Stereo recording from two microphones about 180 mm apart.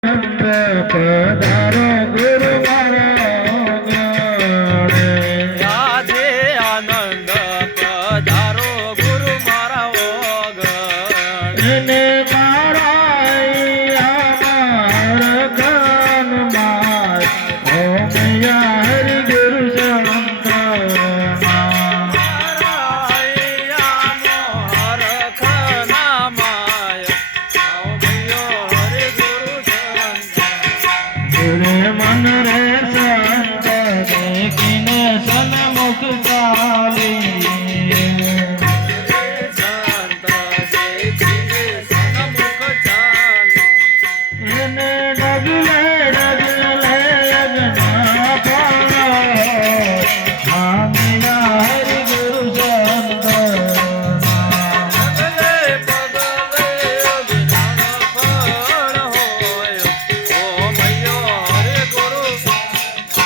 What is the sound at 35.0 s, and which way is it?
Music, 45° left (ahead or behind).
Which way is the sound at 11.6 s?
90° left.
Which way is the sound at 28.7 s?
90° left.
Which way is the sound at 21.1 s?
80° left.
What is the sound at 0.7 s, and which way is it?
Music, 70° left (ahead or behind).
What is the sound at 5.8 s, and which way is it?
Music, 5° left (ahead or behind).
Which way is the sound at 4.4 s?
75° left (ahead or behind).